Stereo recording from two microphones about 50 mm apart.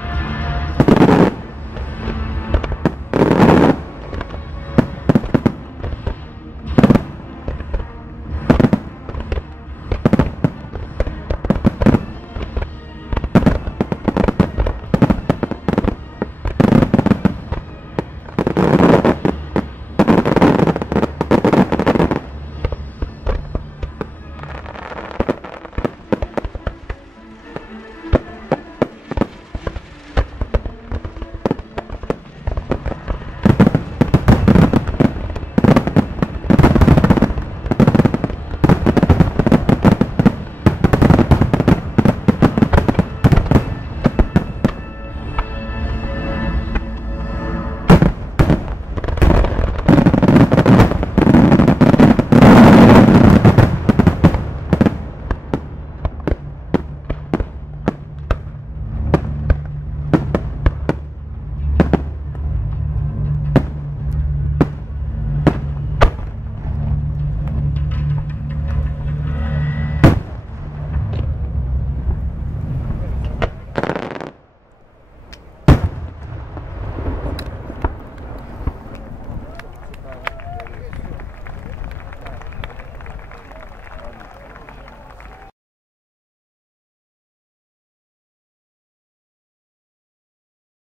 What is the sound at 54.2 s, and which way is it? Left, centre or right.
Fireworks, centre.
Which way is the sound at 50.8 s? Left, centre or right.
Left.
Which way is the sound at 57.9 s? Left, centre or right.
Centre.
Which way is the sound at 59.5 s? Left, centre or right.
Right.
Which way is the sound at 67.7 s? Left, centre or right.
Left.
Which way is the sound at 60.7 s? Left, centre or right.
Centre.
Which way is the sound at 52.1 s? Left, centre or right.
Centre.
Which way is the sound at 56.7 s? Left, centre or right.
Left.